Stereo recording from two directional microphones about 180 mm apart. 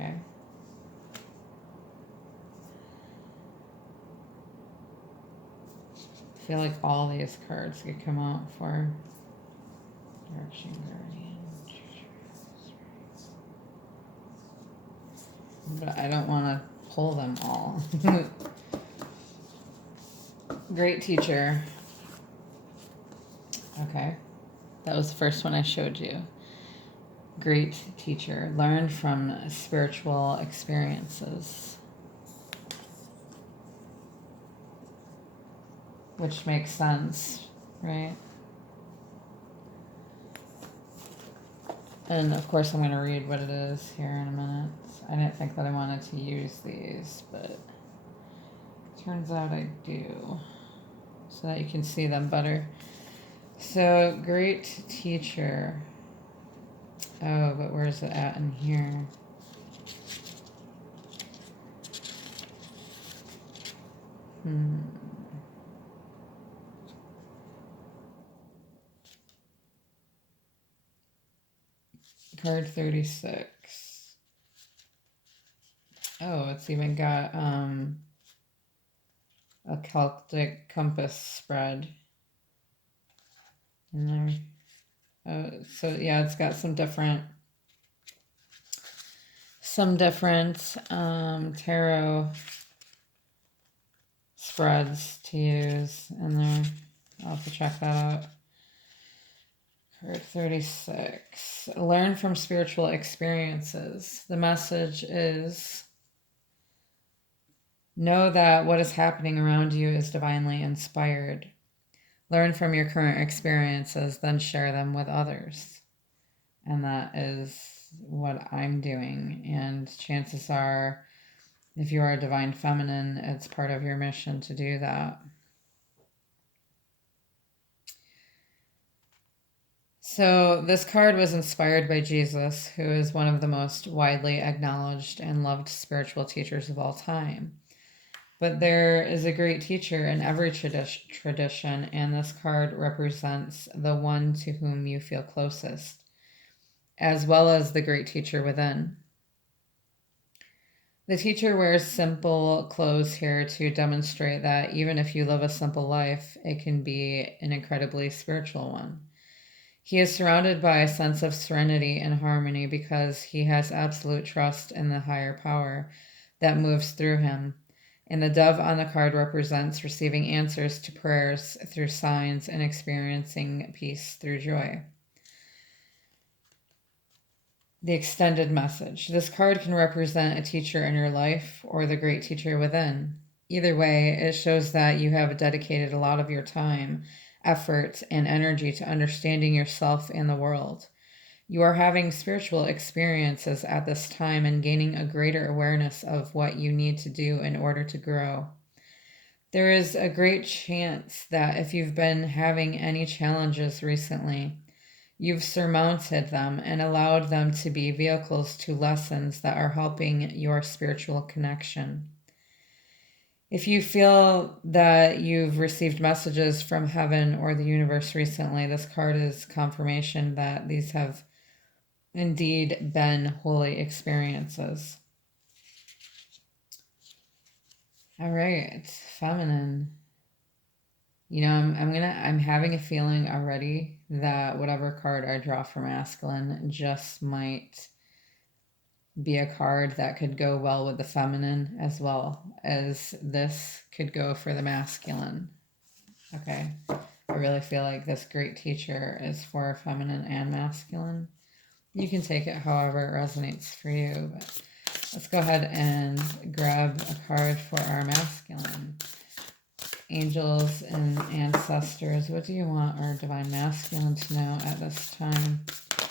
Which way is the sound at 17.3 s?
30° left (ahead or behind).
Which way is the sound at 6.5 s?
45° left (ahead or behind).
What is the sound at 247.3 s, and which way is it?
Speech, 45° left (ahead or behind).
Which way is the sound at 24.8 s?
40° left (ahead or behind).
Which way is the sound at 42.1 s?
40° left (ahead or behind).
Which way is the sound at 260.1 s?
45° left (ahead or behind).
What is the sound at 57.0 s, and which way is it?
Speech, 50° left (ahead or behind).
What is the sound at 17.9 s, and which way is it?
Speech, 45° left (ahead or behind).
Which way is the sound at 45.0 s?
40° left (ahead or behind).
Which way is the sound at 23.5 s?
40° left (ahead or behind).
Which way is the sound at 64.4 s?
45° left (ahead or behind).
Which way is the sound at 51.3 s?
40° left (ahead or behind).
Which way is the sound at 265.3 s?
30° left (ahead or behind).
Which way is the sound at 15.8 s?
45° left (ahead or behind).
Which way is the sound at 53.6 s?
50° left (ahead or behind).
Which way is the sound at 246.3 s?
40° left (ahead or behind).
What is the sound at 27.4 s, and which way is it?
Speech, 35° left (ahead or behind).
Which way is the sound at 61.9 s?
25° left (ahead or behind).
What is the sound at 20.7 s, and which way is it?
Speech, 45° left (ahead or behind).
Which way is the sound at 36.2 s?
40° left (ahead or behind).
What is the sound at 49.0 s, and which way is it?
Speech, 35° left (ahead or behind).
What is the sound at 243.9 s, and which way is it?
Speech, 50° left (ahead or behind).